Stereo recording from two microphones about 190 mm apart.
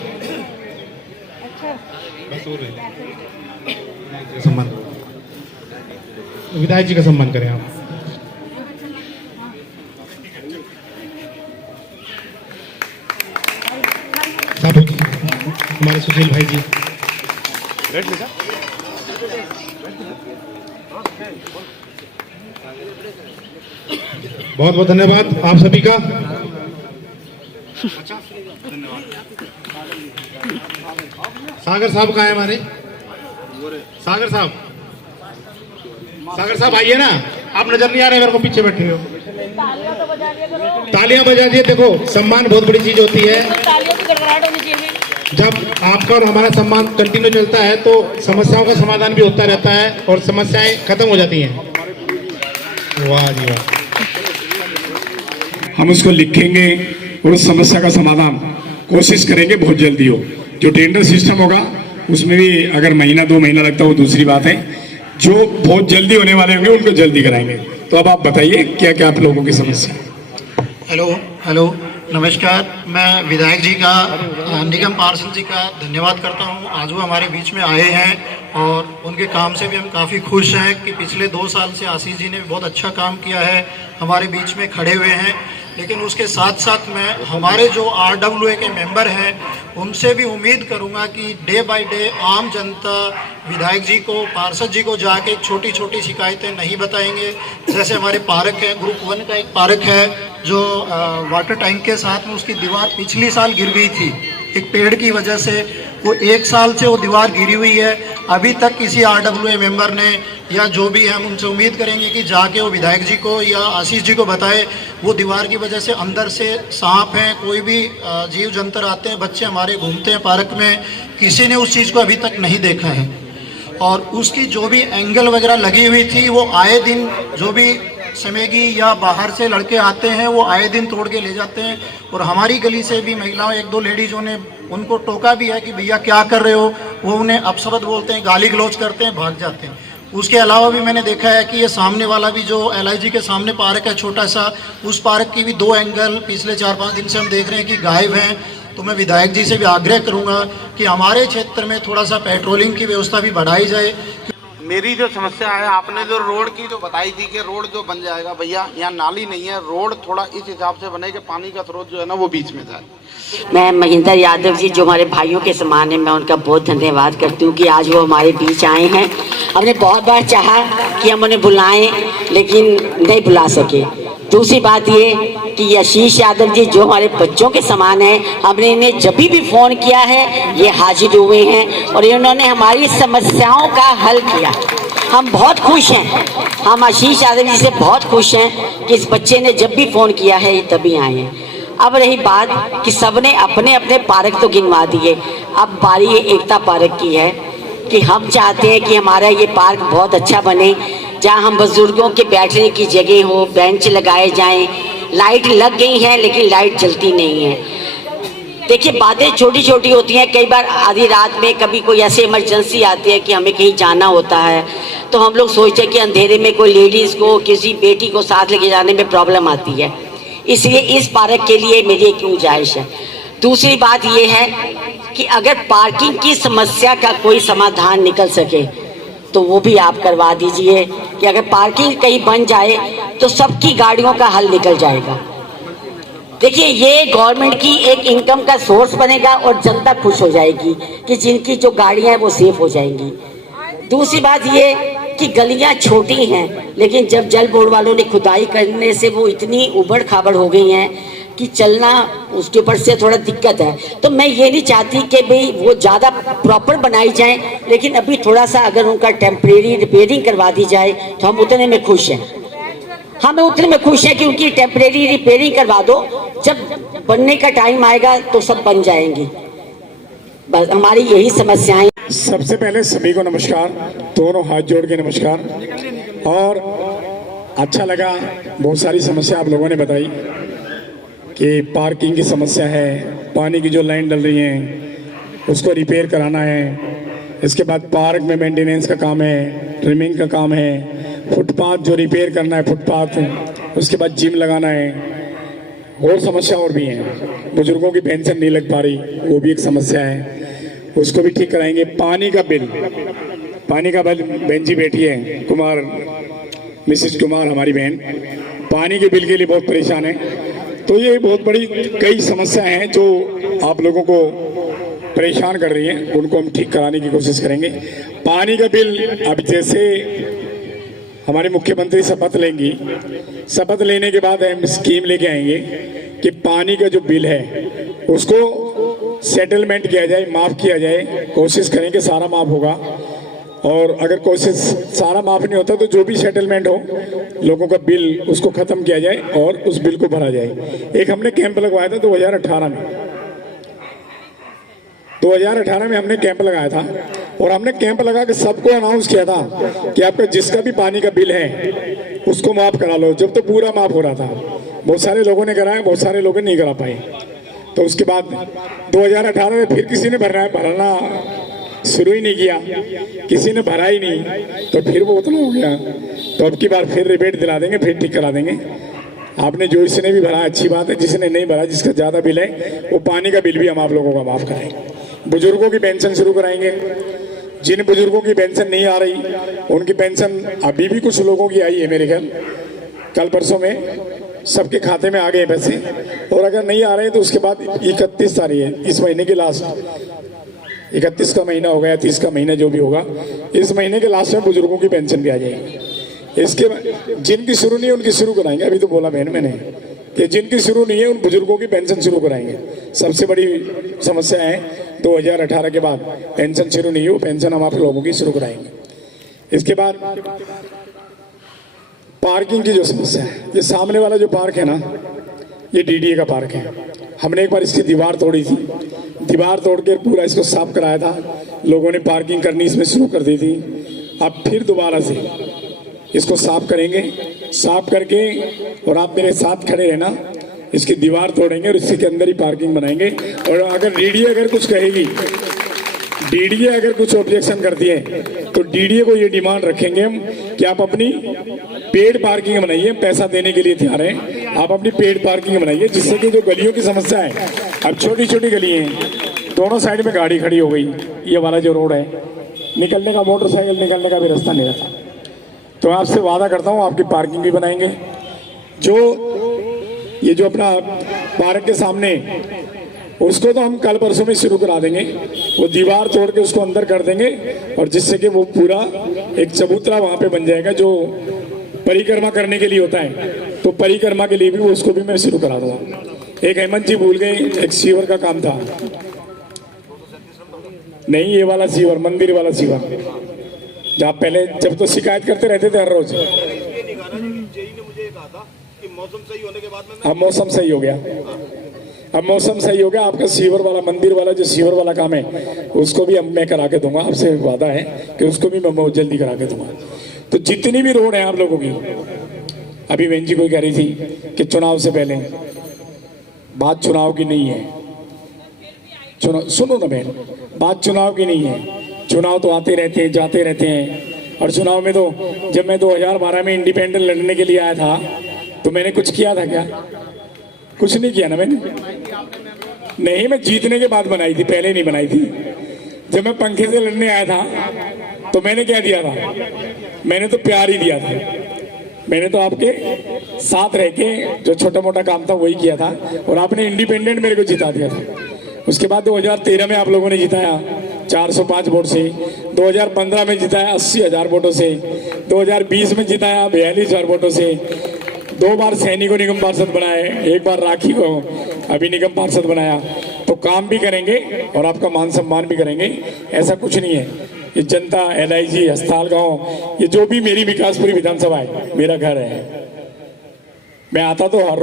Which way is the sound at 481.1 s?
60° right (ahead or behind).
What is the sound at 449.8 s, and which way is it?
A man's voice, 5° right (ahead or behind).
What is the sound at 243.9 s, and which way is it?
A woman's voice, 35° right (ahead or behind).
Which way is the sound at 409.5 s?
65° right (ahead or behind).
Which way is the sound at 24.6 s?
60° right (ahead or behind).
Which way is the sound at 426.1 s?
70° right (ahead or behind).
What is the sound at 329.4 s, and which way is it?
A man's voice, 75° right (ahead or behind).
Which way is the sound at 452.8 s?
35° left (ahead or behind).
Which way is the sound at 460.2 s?
60° right (ahead or behind).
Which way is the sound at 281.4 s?
75° right (ahead or behind).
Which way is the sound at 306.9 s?
90° right.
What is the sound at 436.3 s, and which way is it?
A man's voice, 65° right (ahead or behind).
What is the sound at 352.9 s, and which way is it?
A man's voice, 75° right (ahead or behind).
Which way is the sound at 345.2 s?
75° right (ahead or behind).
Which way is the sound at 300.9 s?
85° right.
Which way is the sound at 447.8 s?
35° right (ahead or behind).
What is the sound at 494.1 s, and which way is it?
A man's voice, 55° right (ahead or behind).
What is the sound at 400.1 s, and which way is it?
A man's voice, 65° right (ahead or behind).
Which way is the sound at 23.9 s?
30° right (ahead or behind).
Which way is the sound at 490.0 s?
60° right (ahead or behind).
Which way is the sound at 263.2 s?
30° right (ahead or behind).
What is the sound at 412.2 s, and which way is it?
A man's voice, 65° right (ahead or behind).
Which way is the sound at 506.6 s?
65° right (ahead or behind).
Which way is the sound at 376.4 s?
70° right (ahead or behind).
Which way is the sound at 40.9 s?
60° right (ahead or behind).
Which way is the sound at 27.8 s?
Centre (ahead or behind).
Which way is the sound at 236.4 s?
30° right (ahead or behind).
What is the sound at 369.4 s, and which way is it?
A man's voice, 75° right (ahead or behind).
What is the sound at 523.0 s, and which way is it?
A man's voice, 60° right (ahead or behind).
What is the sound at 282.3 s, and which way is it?
A man's voice, 75° right (ahead or behind).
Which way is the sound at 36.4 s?
60° right (ahead or behind).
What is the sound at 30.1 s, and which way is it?
Run, 25° left (ahead or behind).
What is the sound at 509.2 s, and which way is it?
A man's voice, 65° right (ahead or behind).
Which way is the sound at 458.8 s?
55° right (ahead or behind).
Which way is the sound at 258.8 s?
35° right (ahead or behind).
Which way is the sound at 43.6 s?
30° left (ahead or behind).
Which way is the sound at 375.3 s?
70° right (ahead or behind).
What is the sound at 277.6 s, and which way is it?
A man's voice, 75° right (ahead or behind).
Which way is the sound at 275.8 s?
75° right (ahead or behind).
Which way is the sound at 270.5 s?
35° right (ahead or behind).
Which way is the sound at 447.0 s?
65° right (ahead or behind).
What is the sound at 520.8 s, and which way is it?
A man's voice, 65° right (ahead or behind).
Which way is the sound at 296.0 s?
80° right.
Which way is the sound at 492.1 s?
60° right (ahead or behind).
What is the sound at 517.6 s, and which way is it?
A man's voice, 60° right (ahead or behind).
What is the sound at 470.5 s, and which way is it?
A man's voice, 60° right (ahead or behind).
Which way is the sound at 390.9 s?
70° right (ahead or behind).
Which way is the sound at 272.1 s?
75° right (ahead or behind).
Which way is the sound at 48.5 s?
60° right (ahead or behind).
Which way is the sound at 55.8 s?
65° right (ahead or behind).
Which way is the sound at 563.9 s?
60° right (ahead or behind).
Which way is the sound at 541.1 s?
60° right (ahead or behind).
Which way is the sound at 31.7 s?
55° right (ahead or behind).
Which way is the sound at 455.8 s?
5° left (ahead or behind).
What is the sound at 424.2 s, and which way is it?
Speech, 65° right (ahead or behind).